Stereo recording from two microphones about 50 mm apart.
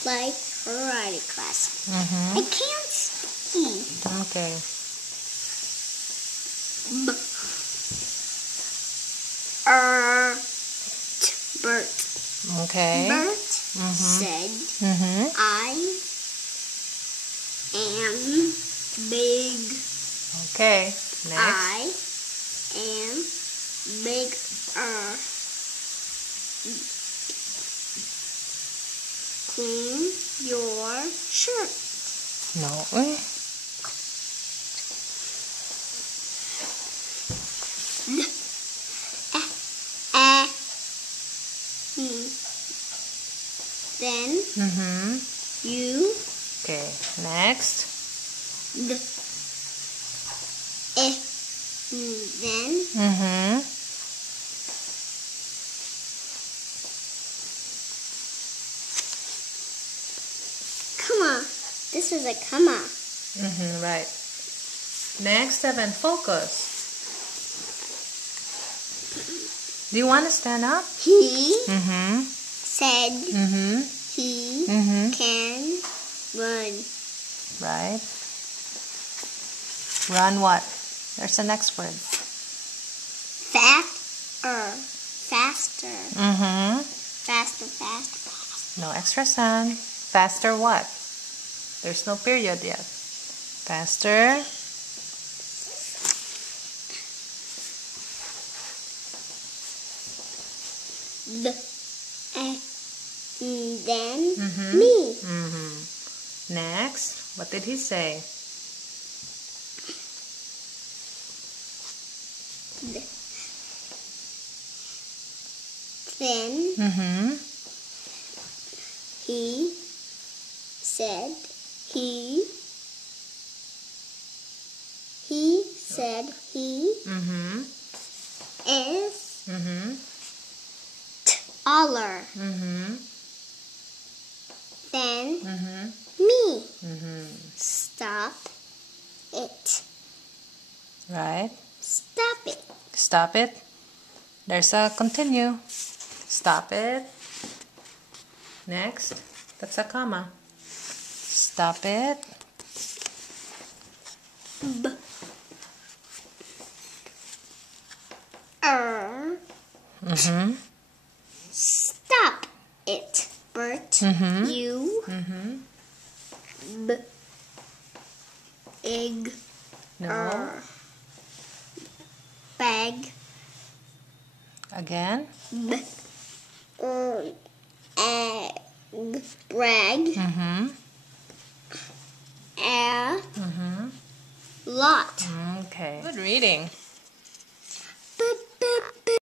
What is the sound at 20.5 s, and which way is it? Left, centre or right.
Speech, right.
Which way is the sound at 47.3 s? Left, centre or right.
Right.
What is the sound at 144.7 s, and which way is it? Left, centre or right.
Speech, right.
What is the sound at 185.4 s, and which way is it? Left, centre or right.
Speech, right.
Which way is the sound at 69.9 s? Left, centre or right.
Right.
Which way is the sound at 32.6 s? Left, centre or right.
Right.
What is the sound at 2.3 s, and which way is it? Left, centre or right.
Speech, centre.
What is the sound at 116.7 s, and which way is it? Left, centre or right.
Speech, right.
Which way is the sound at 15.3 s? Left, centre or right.
Centre.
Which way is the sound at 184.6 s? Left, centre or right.
Centre.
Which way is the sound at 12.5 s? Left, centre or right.
Right.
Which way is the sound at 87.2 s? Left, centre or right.
Centre.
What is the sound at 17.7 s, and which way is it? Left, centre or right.
Speech, centre.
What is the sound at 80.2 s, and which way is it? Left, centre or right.
Speech, right.